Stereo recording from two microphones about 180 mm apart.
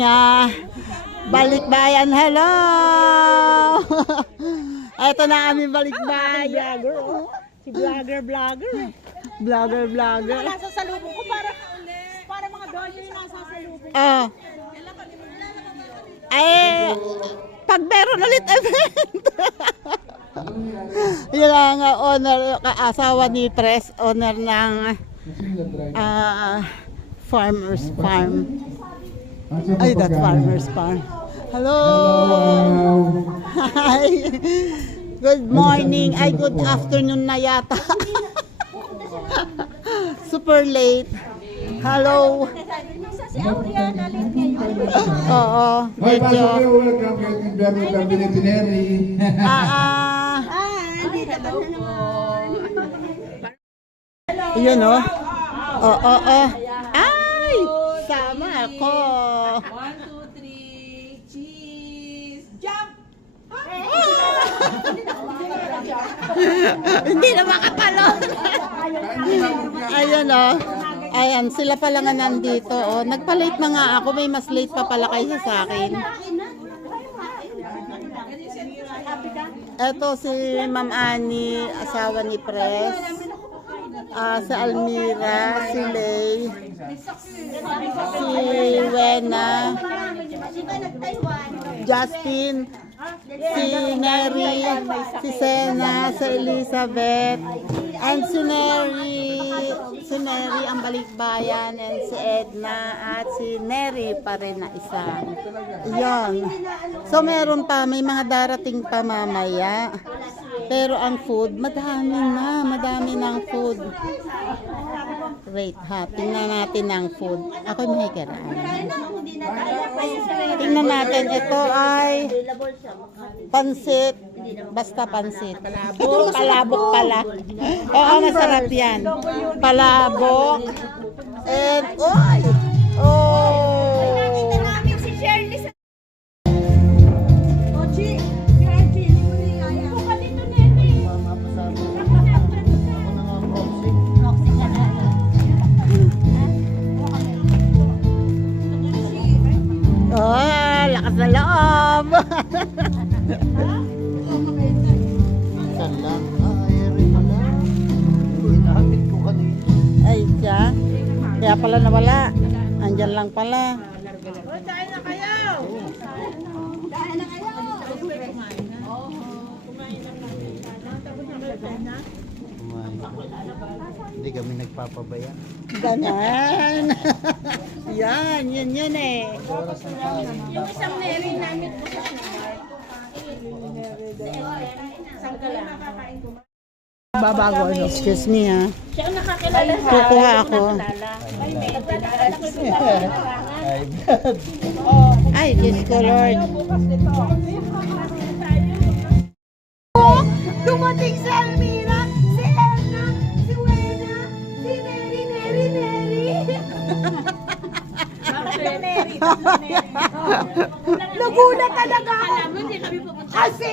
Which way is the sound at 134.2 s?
10° right (ahead or behind).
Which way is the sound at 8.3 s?
30° left (ahead or behind).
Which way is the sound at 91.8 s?
20° left (ahead or behind).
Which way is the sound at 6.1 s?
60° left (ahead or behind).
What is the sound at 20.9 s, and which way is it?
Speech, 20° left (ahead or behind).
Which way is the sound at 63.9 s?
60° left (ahead or behind).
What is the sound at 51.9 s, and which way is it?
Music, 40° right (ahead or behind).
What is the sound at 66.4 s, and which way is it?
Speech, 65° left (ahead or behind).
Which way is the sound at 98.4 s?
30° left (ahead or behind).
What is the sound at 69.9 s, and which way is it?
Speech, 55° left (ahead or behind).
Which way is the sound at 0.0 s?
30° left (ahead or behind).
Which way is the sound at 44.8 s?
25° left (ahead or behind).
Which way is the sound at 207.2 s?
60° right (ahead or behind).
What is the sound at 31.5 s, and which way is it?
Speech, 25° left (ahead or behind).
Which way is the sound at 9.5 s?
65° left (ahead or behind).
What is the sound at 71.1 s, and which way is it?
Music, 30° left (ahead or behind).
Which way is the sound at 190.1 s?
45° left (ahead or behind).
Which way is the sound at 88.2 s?
25° left (ahead or behind).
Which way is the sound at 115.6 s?
30° left (ahead or behind).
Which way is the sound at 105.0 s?
25° left (ahead or behind).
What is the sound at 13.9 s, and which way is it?
Speech, 40° left (ahead or behind).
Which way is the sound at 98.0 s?
15° left (ahead or behind).